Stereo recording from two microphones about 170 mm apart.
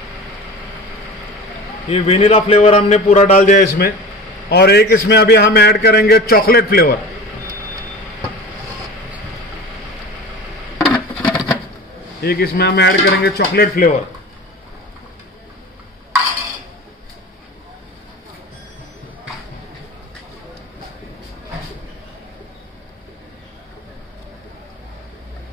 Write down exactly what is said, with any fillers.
ये vanilla flavour हमने पूरा डाल दिया इसमें, और एक इसमें अभी हम ऐड करेंगे चॉकलेट फ्लेवर। एक इसमें हम ऐड करेंगे चॉकलेट फ्लेवर।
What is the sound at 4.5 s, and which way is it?
A man's voice, 70° left (ahead or behind).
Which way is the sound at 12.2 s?
70° left (ahead or behind).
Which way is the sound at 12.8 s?
75° left (ahead or behind).